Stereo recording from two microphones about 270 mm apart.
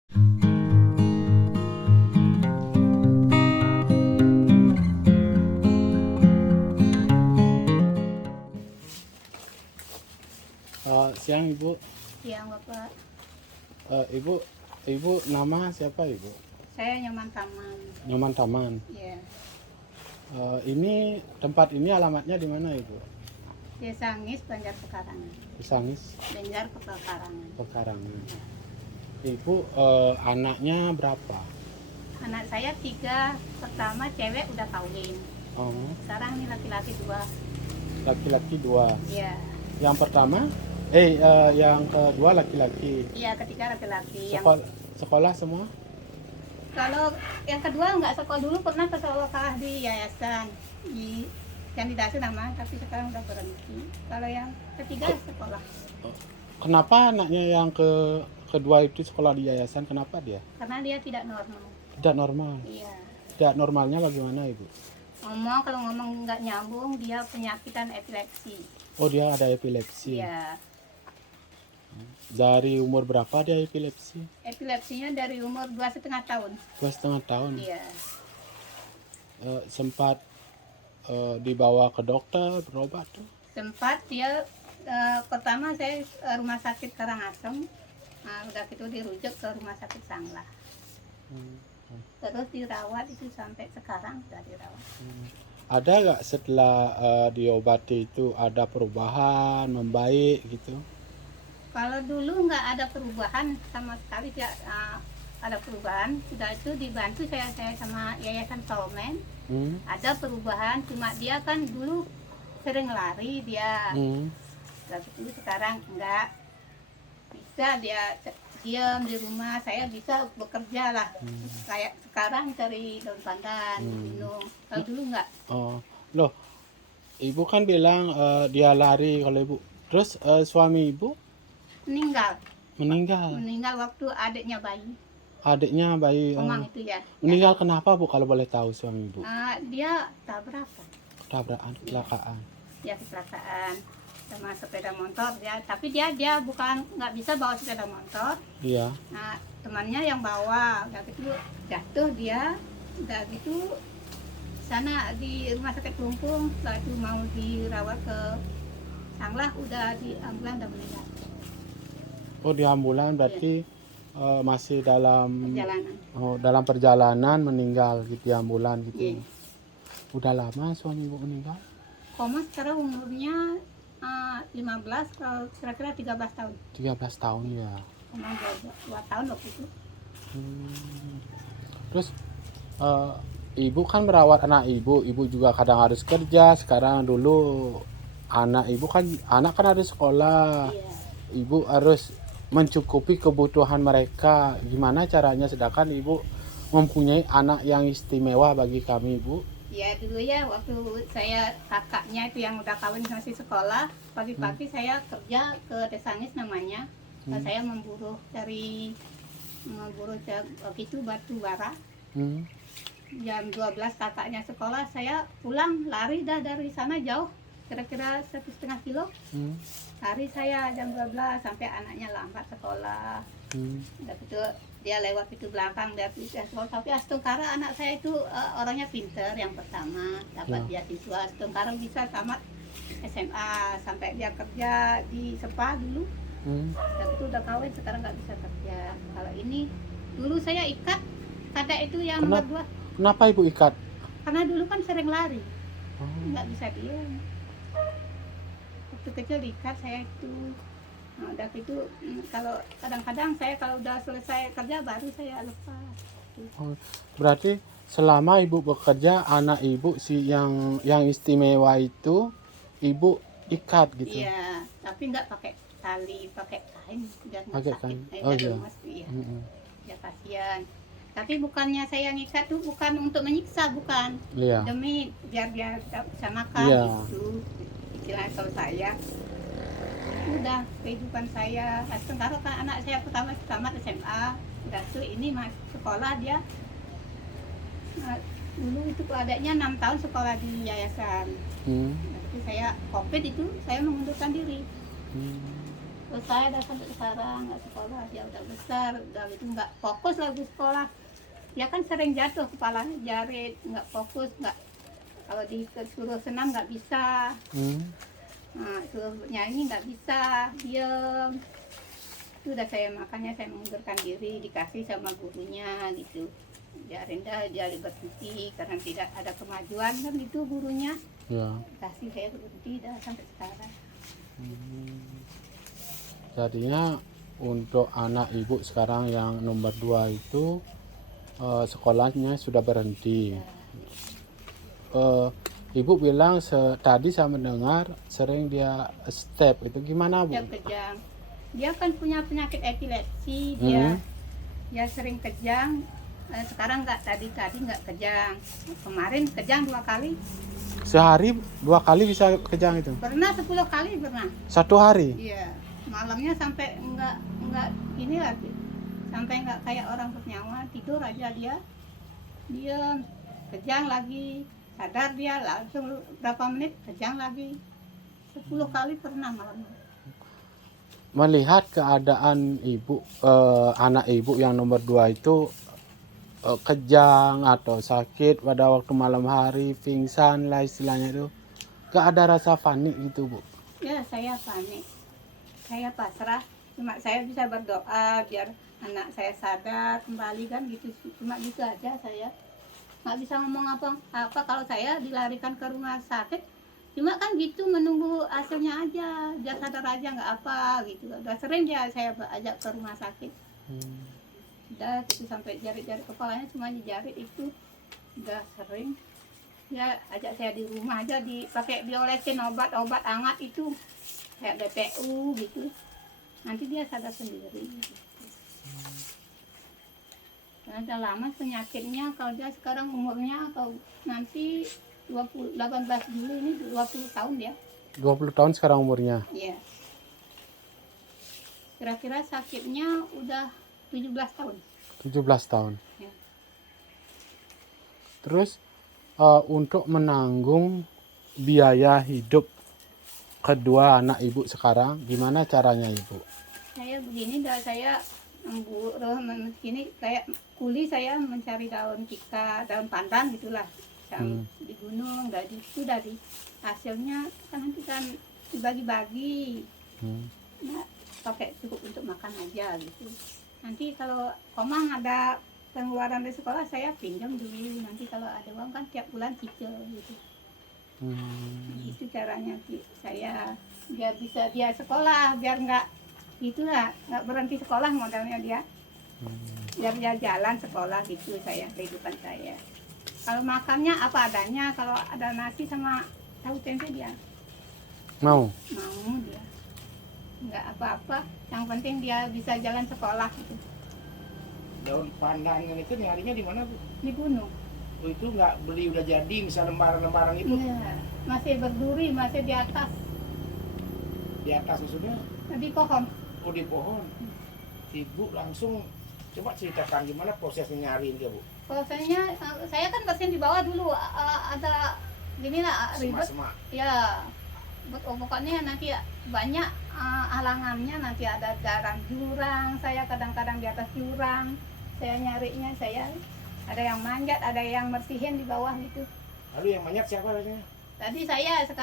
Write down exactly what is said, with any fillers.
Uh, siang Ibu. Siang Bapak. Uh, Ibu, Ibu nama siapa Ibu? Saya Nyoman Taman. Nyoman Taman. Iya. Uh, ini tempat ini alamatnya di mana Ibu? Desa Angis, Banjar Pekarangan. Desa Angis. Banjar Pekarangan. Pekarangan. Ya. Ibu uh, anaknya berapa? Anak saya tiga. Pertama cewek udah kawin. Oh. Sekarang ini laki-laki dua. Laki-laki dua. Iya. Yang pertama? Eh, uh, yang kedua laki-laki. Iya, ketiga laki-laki. Sekol yang... Sekolah semua? Kalau yang kedua nggak sekolah, dulu pernah ke sekolah di yayasan di kandidasi nama, tapi sekarang udah berhenti. Kalau yang ketiga sekolah. Kenapa anaknya yang ke kedua itu sekolah di yayasan? Kenapa dia? Karena dia tidak normal. Tidak normal. Iya. Tidak normalnya bagaimana Ibu? Ngomong kalau ngomong nggak nyambung, dia penyakitan epilepsi. Oh, dia ada epilepsi. Iya. Dari umur berapa dia epilepsi? Epilepsinya dari umur dua setengah tahun. Dua setengah tahun. Iya. Uh, sempat uh, dibawa ke dokter berobat tuh? Sempat dia uh, pertama saya uh, rumah sakit Karangasem, uh, udah gitu dirujuk ke rumah sakit Sanglah. Hmm. Hmm. Terus dirawat itu sampai sekarang sudah dirawat. Hmm. Ada nggak setelah uh, diobati itu ada perubahan, membaik gitu? Kalau dulu nggak ada perubahan sama sekali, tidak uh, ada perubahan. Sudah itu dibantu saya saya sama Yayasan Solmen, hmm. ada perubahan. Cuma dia kan dulu sering lari dia, hmm. lalu sekarang enggak bisa dia diam di rumah. Saya bisa bekerja lah, hmm. kayak sekarang cari daun pandan, hmm. minum. Kalau dulu enggak. Oh, loh, Ibu kan bilang uh, dia lari kalau Ibu. Terus uh, suami Ibu? Meninggal. Meninggal. Meninggal waktu adiknya bayi. Adiknya bayi. Omang uh, itu ya. Meninggal ya. Kenapa Bu kalau boleh tahu suami Ibu? Uh, dia tabrakan. Tabrakan, kecelakaan. Ya kecelakaan sama sepeda motor dia. Tapi dia dia bukan nggak bisa bawa sepeda motor. Iya. Nah, temannya yang bawa. Udah gitu jatuh dia. Udah gitu sana di rumah sakit Lumpung. Setelah itu mau dirawat ke Sanglah, udah di ambulan udah meninggal. Oh, di ambulan berarti ya. uh, masih dalam perjalanan. Oh, dalam perjalanan meninggal gitu di ambulan gitu. Ya. Udah lama suami Ibu meninggal? Koma sekarang umurnya uh, lima belas, kira-kira tiga belas tahun. tiga belas tahun ya. Koma dua tahun waktu itu. Hmm. Terus uh, Ibu kan merawat anak Ibu, Ibu juga kadang harus kerja. Sekarang dulu anak Ibu kan anak kan harus sekolah. Ya. Ibu harus mencukupi kebutuhan mereka. Gimana caranya sedangkan Ibu mempunyai anak yang istimewa bagi kami Ibu? Ya dulu ya waktu saya kakaknya itu yang udah kawin masih sekolah, pagi-pagi hmm. saya kerja ke Desa Angis namanya. Hmm. Saya memburu dari memburu begitu batu bara. Hmm. Jam dua belas kakaknya sekolah, saya pulang lari dah dari sana jauh, kira-kira satu setengah kilo. Hmm. Hari saya jam dua belas sampai anaknya lambat sekolah. Hmm. Udah gitu dia lewat pintu belakang dia bisa sekolah. Tapi Astungkara anak saya itu uh, orangnya pinter yang pertama, dapat ya. Beasiswa. Astungkara bisa tamat S M A sampai dia kerja di Sepa dulu. Hmm. Udah gitu udah kawin sekarang nggak bisa kerja. Kalau ini dulu saya ikat kata itu yang nomor dua. Kenapa Ibu ikat? Karena dulu kan sering lari, nggak oh. bisa diam. Waktu kecil diikat saya itu, nah, udah gitu kalau kadang-kadang saya kalau udah selesai kerja baru saya lepas. Oh, berarti selama Ibu bekerja anak Ibu si yang yang istimewa itu Ibu ikat gitu? Iya, tapi nggak pakai tali, pakai kain biar nggak sakit. Kain. Oh, iya. Iya. Mm-hmm. Ya kasihan. Tapi bukannya saya ngikat tuh bukan untuk menyiksa, bukan. Iya. Demi biar biar bisa makan iya. Gitu. Istilahnya kalau saya udah kehidupan saya. Sekarang kan anak saya pertama tamat S M A, udah tuh ini masuk sekolah dia. Nah, dulu itu adanya enam tahun sekolah di yayasan. Hmm. Nanti saya COVID itu saya mengundurkan diri. Hmm. Terus saya udah sampai sekarang nggak sekolah, dia udah besar, udah gitu nggak fokus lagi sekolah. Dia kan sering jatuh, kepalanya jarit, nggak fokus, nggak kalau disuruh senam nggak bisa, hmm. Nah, suruh nyanyi nggak bisa, diem. Itu udah saya makanya saya mengundurkan diri, dikasih sama gurunya gitu. Biarin dah dia berhenti karena tidak ada kemajuan kan gitu gurunya. Ya. Kasih saya berhenti dah sampai sekarang. Hmm. Jadinya untuk anak ibu sekarang yang nomor dua itu uh, sekolahnya sudah berhenti. Ya. Uh, ibu bilang se- tadi saya mendengar sering dia step, itu gimana Bu? Step kejang. Dia kan punya penyakit epilepsi, dia hmm. dia sering kejang. Uh, sekarang nggak tadi tadi nggak kejang. Kemarin kejang dua kali. Sehari dua kali bisa kejang itu? Pernah sepuluh kali pernah. Satu hari? Iya. Malamnya sampai enggak enggak ini lagi, sampai enggak kayak orang bernyawa, tidur aja dia diam, kejang lagi, sadar dia langsung berapa menit kejang lagi, sepuluh kali pernah malamnya. Melihat keadaan ibu eh, anak ibu yang nomor dua itu eh, kejang atau sakit pada waktu malam hari, pingsan lah istilahnya itu, gak ada rasa panik gitu Bu? Ya saya panik. Saya pasrah, cuma saya bisa berdoa biar anak saya sadar kembali kan gitu, cuma gitu aja saya. Nggak bisa ngomong apa apa kalau saya dilarikan ke rumah sakit, cuma kan gitu menunggu hasilnya aja, biar sadar aja nggak apa gitu. Udah sering dia saya ajak ke rumah sakit, hmm. udah gitu sampai jari-jari kepalanya cuma jarit itu, udah sering. Ya ajak saya di rumah aja dipakai diolesin obat-obat hangat itu. Kayak B P U gitu, nanti dia sadar sendiri gitu. Hmm. Karena udah lama penyakitnya, kalau dia sekarang umurnya atau nanti dua puluh, delapan belas Juli ini dua puluh tahun dia. dua puluh tahun sekarang umurnya? Iya. Kira-kira sakitnya udah tujuh belas tahun. tujuh belas tahun? Ya. Terus uh, untuk menanggung biaya hidup kedua anak ibu sekarang, gimana caranya Ibu? Saya begini dah, saya begini kayak kuli, saya mencari daun tikar, daun pandan gitulah, hmm. di gunung, dari itu dari hasilnya kan nanti kan dibagi-bagi, hmm. nah, pakai cukup untuk makan aja gitu. Nanti kalau Komang ada pengeluaran dari sekolah saya pinjam dulu, nanti kalau ada uang kan tiap bulan cicil gitu. Hmm. Itu caranya saya biar bisa dia sekolah, biar nggak itulah nggak berhenti sekolah modalnya dia, hmm. biar dia jalan sekolah gitu saya kehidupan saya. Kalau makannya apa adanya, kalau ada nasi sama tahu tempe dia mau mau dia nggak apa-apa, yang penting dia bisa jalan sekolah gitu. Daun pandan itu nyarinya di mana Bu? Di gunung. Oh, itu nggak beli udah jadi, misalnya lembaran-lembaran itu? Iya, masih berduri, masih di atas. Di atas maksudnya? Di pohon. Oh, di pohon. Ibu langsung coba ceritakan gimana prosesnya nyariin dia Bu? Prosesnya, saya kan bersihin di bawah dulu, ada gini lah ribet. Semak-semak. Ya, pokoknya nanti banyak halangannya, nanti ada jalan jurang, saya kadang-kadang di atas jurang, saya nyarinya saya. Ada yang manjat, ada yang bersihin di bawah gitu. Lalu yang manjat siapa rasanya? Tadi saya sekarang.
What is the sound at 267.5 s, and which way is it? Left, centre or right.
Speech, centre.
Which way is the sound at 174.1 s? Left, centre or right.
Centre.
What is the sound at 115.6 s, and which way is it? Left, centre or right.
A woman's voice, centre.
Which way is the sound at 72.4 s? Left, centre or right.
Right.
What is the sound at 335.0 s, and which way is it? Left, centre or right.
Speech, centre.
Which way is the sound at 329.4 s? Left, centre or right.
Right.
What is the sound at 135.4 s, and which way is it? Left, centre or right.
Speech, right.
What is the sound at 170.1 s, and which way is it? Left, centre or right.
Speech, centre.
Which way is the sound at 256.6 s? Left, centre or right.
Centre.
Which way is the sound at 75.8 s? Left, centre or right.
Centre.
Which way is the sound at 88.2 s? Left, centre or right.
Centre.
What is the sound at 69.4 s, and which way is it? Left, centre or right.
Speech, right.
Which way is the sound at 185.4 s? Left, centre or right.
Centre.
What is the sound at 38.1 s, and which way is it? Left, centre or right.
Speech, right.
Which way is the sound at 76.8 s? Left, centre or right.
Right.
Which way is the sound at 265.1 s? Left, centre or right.
Centre.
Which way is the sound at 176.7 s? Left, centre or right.
Centre.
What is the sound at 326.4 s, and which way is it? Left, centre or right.
Speech, centre.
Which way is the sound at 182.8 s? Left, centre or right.
Centre.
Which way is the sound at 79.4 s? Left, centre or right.
Right.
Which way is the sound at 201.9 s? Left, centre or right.
Centre.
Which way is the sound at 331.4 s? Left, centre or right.
Centre.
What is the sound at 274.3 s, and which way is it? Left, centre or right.
Speech, centre.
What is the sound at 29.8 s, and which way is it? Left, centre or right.
Speech, right.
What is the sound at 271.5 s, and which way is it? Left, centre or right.
A woman's voice, centre.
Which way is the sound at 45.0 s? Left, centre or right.
Right.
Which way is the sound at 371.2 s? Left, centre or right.
Centre.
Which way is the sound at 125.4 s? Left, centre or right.
Right.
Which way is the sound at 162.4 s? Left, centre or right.
Right.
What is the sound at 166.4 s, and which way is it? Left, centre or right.
Speech, centre.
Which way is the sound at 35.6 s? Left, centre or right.
Right.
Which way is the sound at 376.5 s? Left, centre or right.
Centre.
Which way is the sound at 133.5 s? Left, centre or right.
Centre.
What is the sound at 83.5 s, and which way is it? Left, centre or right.
A woman's voice, centre.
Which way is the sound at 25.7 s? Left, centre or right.
Right.